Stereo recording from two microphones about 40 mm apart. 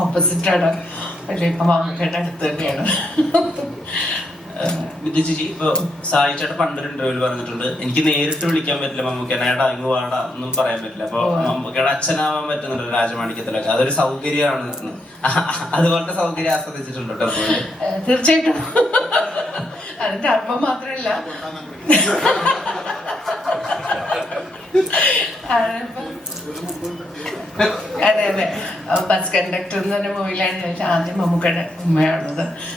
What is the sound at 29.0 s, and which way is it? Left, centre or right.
A woman's voice, left.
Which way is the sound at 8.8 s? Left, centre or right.
Centre.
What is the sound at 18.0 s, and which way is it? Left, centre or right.
A woman's voice, left.